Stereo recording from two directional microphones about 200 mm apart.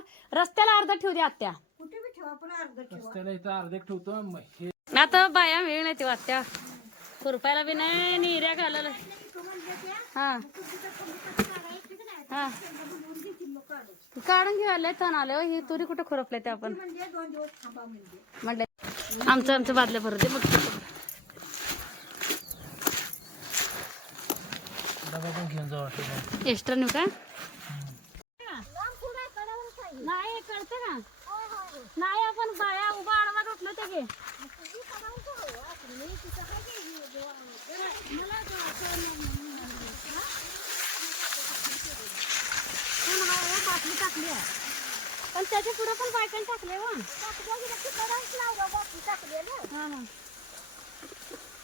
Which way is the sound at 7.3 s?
20° left (ahead or behind).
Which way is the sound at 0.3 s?
15° left (ahead or behind).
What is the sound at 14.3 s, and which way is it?
A woman's voice, 15° left (ahead or behind).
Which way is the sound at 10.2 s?
15° left (ahead or behind).